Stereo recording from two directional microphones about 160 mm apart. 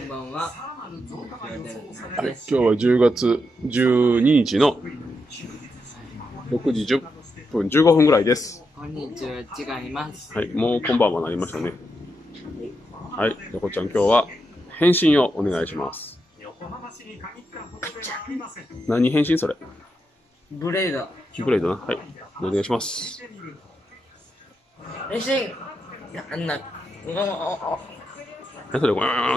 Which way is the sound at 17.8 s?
15° left (ahead or behind).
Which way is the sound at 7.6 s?
15° left (ahead or behind).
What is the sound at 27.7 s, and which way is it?
Speech, 20° left (ahead or behind).